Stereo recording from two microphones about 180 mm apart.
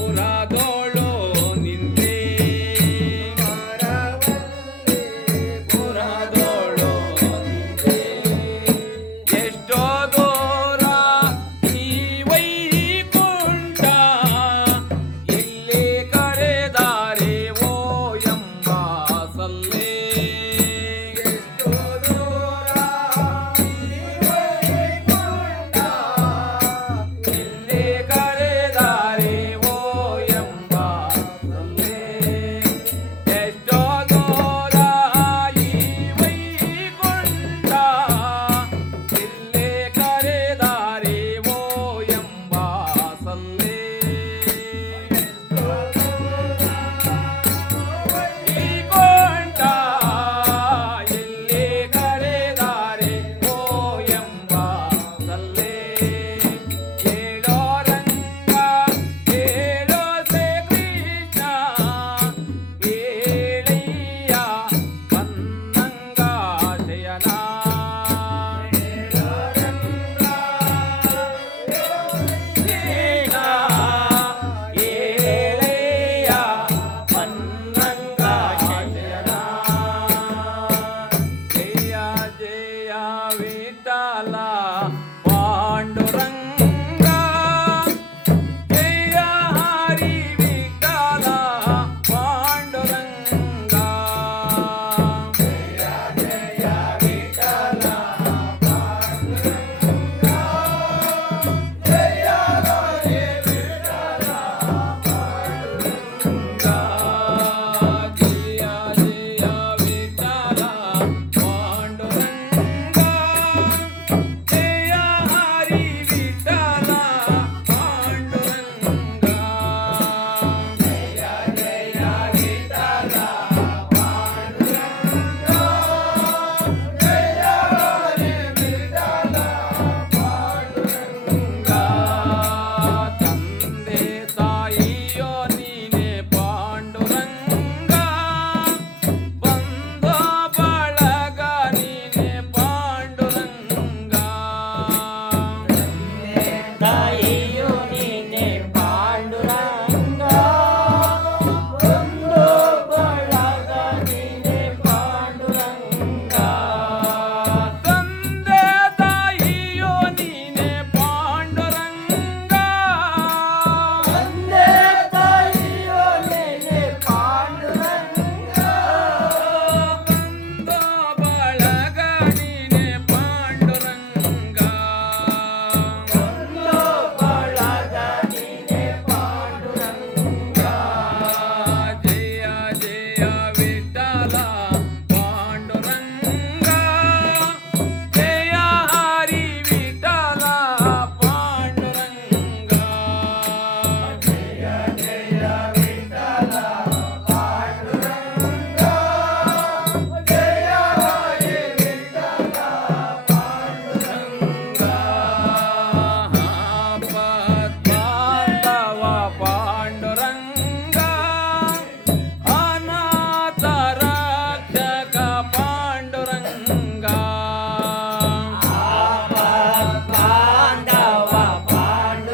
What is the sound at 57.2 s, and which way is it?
Music, 10° right (ahead or behind).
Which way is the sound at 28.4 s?
15° right (ahead or behind).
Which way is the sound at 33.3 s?
10° right (ahead or behind).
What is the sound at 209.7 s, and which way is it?
Music, 10° left (ahead or behind).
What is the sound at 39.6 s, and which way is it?
Music, 15° right (ahead or behind).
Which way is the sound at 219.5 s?
45° right (ahead or behind).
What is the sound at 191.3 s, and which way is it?
Music, 30° left (ahead or behind).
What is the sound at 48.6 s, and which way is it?
Music, 10° right (ahead or behind).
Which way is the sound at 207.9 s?
30° right (ahead or behind).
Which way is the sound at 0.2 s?
55° left (ahead or behind).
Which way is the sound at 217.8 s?
Centre (ahead or behind).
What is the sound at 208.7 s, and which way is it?
Music, 15° right (ahead or behind).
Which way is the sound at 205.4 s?
55° right (ahead or behind).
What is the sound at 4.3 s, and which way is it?
Music, 40° right (ahead or behind).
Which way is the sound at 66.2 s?
10° right (ahead or behind).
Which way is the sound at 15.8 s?
20° left (ahead or behind).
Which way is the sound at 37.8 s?
10° right (ahead or behind).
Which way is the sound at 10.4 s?
15° left (ahead or behind).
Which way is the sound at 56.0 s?
55° left (ahead or behind).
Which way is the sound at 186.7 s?
55° right (ahead or behind).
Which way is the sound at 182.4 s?
65° right (ahead or behind).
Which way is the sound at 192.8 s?
45° left (ahead or behind).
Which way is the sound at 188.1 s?
5° right (ahead or behind).